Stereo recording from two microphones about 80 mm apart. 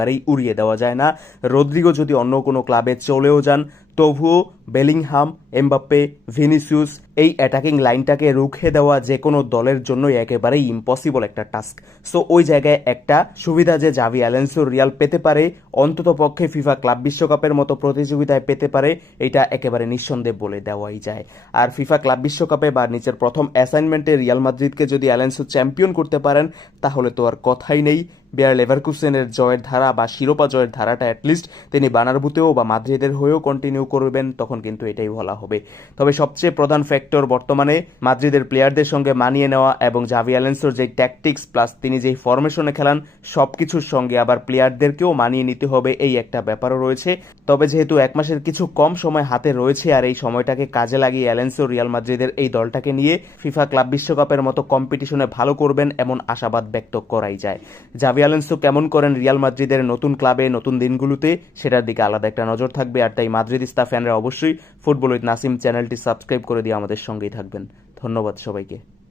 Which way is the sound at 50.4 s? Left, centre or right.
Left.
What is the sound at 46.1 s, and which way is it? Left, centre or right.
Speech, left.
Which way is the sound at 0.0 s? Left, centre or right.
Left.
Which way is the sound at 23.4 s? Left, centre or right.
Left.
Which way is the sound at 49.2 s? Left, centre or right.
Left.